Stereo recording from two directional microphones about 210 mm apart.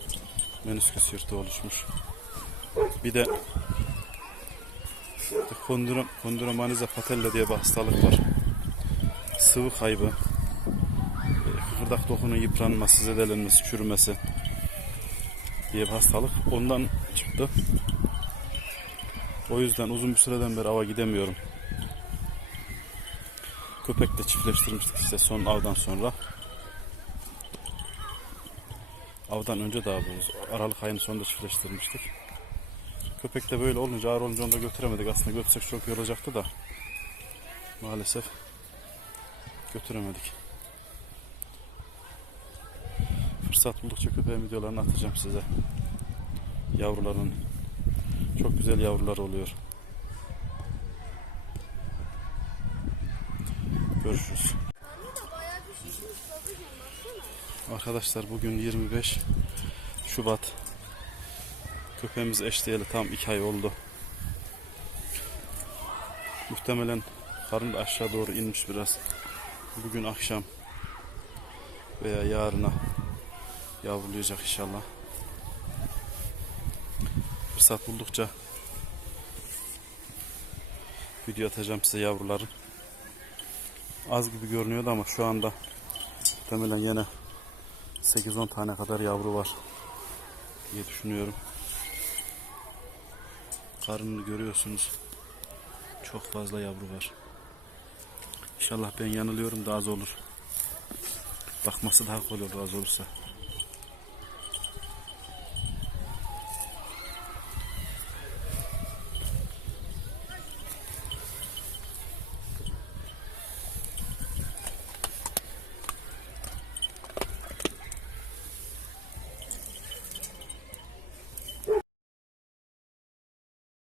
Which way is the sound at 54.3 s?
40° left (ahead or behind).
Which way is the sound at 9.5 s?
5° left (ahead or behind).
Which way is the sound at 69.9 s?
5° left (ahead or behind).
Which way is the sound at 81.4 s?
Centre (ahead or behind).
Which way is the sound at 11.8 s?
5° left (ahead or behind).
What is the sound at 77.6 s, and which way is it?
Speech, centre (ahead or behind).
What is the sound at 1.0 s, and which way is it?
Speech, 5° left (ahead or behind).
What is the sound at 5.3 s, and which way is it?
Speech, 5° left (ahead or behind).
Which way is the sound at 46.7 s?
5° left (ahead or behind).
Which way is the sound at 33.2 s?
5° left (ahead or behind).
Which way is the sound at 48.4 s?
5° left (ahead or behind).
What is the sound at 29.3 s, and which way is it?
Speech, 5° left (ahead or behind).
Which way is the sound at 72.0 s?
Centre (ahead or behind).